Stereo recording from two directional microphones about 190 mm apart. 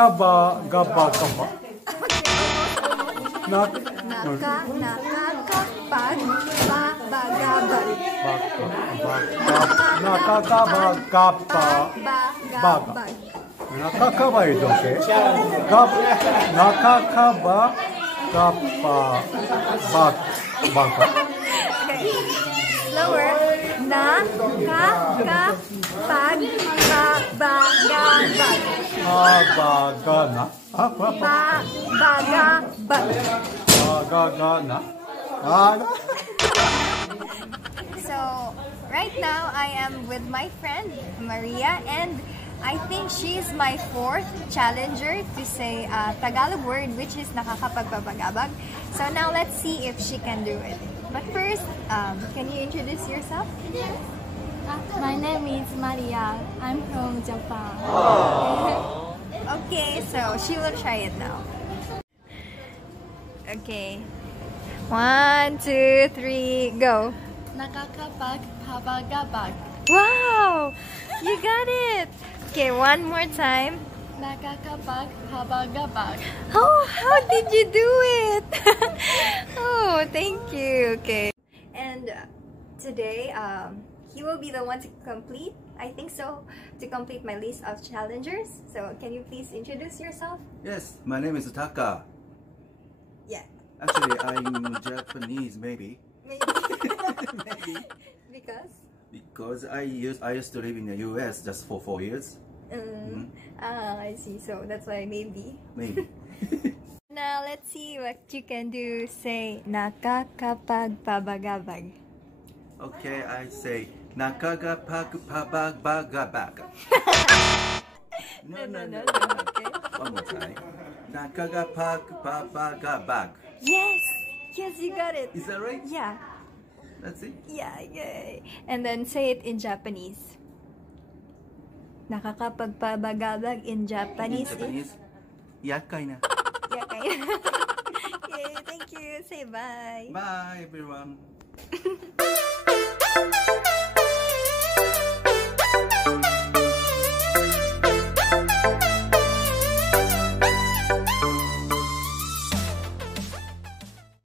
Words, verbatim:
Gaba, gaba, gaba. Nak, naka, naka, kapag, ba, ba, gaba. Naka, gaba, gaba, baga. Nakakaba ito, okay? Gab, nakakaba, gaba, bag, baga. Okay. Slower. Na, ka, ka, pag, ba, ba, gaba. Bagana. Ah, apa? Ba, baga, ba. Bagana. Ah. So, right now I am with my friend Maria, and I think she's my fourth challenger to say a Tagalog word which is nakakapagbabagabag. So now let's see if she can do it. But first, um, can you introduce yourself? My name is Maria. I'm from Japan. Okay, so she will try it now. Okay. One, two, three, go. Nakakapag pabagabag. Wow! You got it! Okay, one more time. Nakakapag pabagabag. Oh, how did you do it? Oh, thank you. Okay. And uh, today, um, he will be the one to complete, I think so, to complete my list of challengers. So, can you please introduce yourself? Yes, my name is Taka. Yeah. Actually, I'm Japanese, maybe. Maybe. Maybe. Because? Because I used I used to live in the U S just for four years. Um, mm-hmm. Ah, I see. So that's why maybe. Maybe. Now let's see what you can do. Say nakakapagpabagabag. Okay, I say nakakapagpabagabag. No, no, no, no. Okay. One more time. Nakakapagpabagabag. Yes, yes, you got it. Is that right? Yeah. That's it? Yeah, yay. And then say it in Japanese. Nakakapagpabagabag in Japanese. In Japanese? Yakai na. Yakai na. Okay, thank you. Say bye. Bye, everyone.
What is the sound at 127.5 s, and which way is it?
A woman's voice, 5° left (ahead or behind).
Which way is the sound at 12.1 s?
15° right (ahead or behind).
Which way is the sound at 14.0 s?
15° left (ahead or behind).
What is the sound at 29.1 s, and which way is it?
Speech, 25° left (ahead or behind).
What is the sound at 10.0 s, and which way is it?
A man's voice, 15° left (ahead or behind).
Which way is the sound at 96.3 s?
Centre (ahead or behind).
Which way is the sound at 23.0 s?
10° right (ahead or behind).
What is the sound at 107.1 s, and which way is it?
A woman's voice, 5° left (ahead or behind).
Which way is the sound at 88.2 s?
5° right (ahead or behind).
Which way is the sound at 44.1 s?
5° left (ahead or behind).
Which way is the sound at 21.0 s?
10° right (ahead or behind).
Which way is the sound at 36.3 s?
Centre (ahead or behind).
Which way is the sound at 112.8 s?
Centre (ahead or behind).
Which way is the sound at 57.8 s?
Centre (ahead or behind).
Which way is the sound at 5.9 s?
15° right (ahead or behind).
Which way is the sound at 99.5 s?
10° left (ahead or behind).